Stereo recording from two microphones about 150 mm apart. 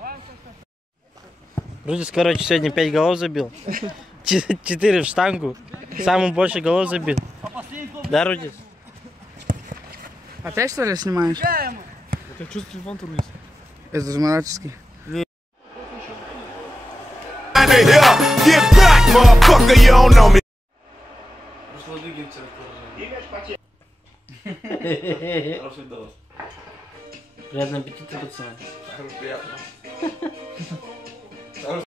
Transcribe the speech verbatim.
Рудис, короче, сегодня пять голов забил. четыре в штангу. Самый больше голов забил. Да, Рудис? Опять что ли снимаешь? Это что за телефон, Рудис? Это же Маратовский. Приятного аппетита, пацаны. Приятно.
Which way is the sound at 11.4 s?
85° right.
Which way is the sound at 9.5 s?
60° right (ahead or behind).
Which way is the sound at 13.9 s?
25° right (ahead or behind).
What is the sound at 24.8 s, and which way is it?
Speech, 15° left (ahead or behind).